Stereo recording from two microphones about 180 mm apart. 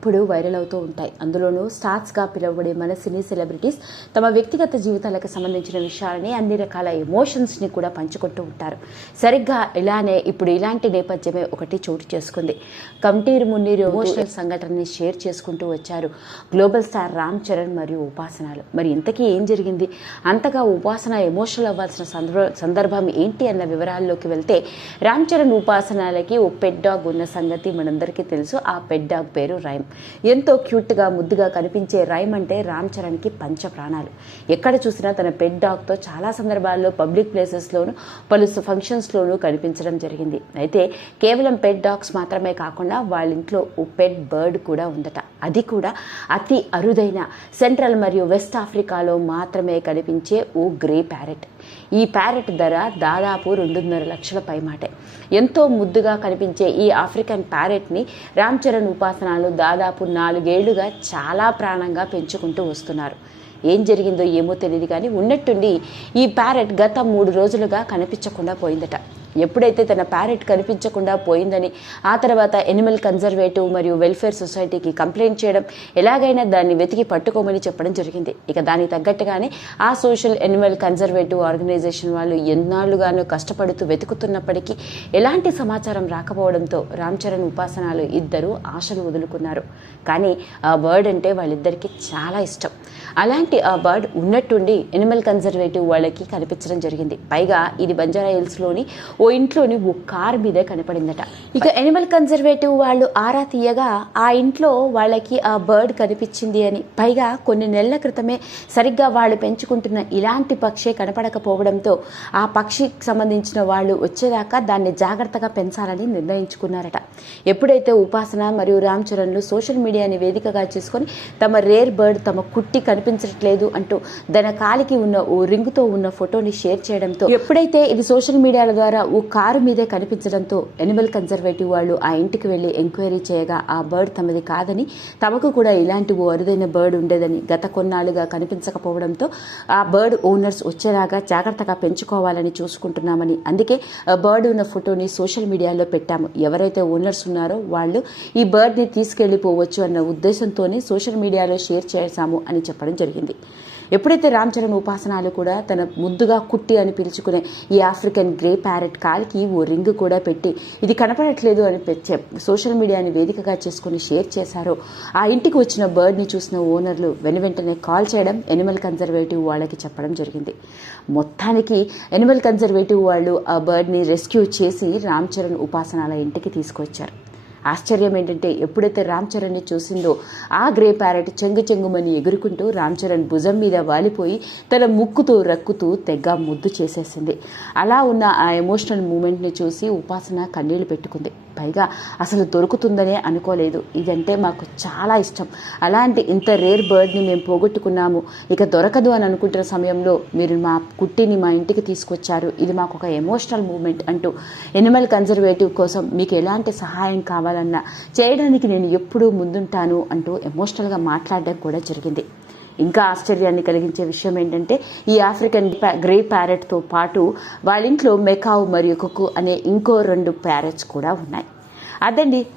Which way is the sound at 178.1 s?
15° left (ahead or behind).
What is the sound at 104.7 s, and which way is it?
A woman's voice, 5° right (ahead or behind).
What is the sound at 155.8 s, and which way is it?
Speech, 20° left (ahead or behind).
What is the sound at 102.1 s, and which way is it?
A woman's voice, 10° left (ahead or behind).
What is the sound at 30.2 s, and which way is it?
A woman's voice, 15° right (ahead or behind).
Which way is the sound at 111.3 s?
10° left (ahead or behind).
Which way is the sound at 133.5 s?
20° left (ahead or behind).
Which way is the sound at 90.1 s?
10° right (ahead or behind).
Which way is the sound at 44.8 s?
5° right (ahead or behind).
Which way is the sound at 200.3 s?
20° left (ahead or behind).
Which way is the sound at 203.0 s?
5° left (ahead or behind).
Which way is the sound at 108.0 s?
15° left (ahead or behind).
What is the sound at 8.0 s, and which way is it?
A woman's voice, 15° right (ahead or behind).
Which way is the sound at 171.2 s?
10° left (ahead or behind).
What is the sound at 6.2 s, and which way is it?
A woman's voice, 10° right (ahead or behind).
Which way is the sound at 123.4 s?
15° left (ahead or behind).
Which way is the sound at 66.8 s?
Centre (ahead or behind).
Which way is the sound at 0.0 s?
15° right (ahead or behind).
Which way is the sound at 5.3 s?
5° left (ahead or behind).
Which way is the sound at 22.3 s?
Centre (ahead or behind).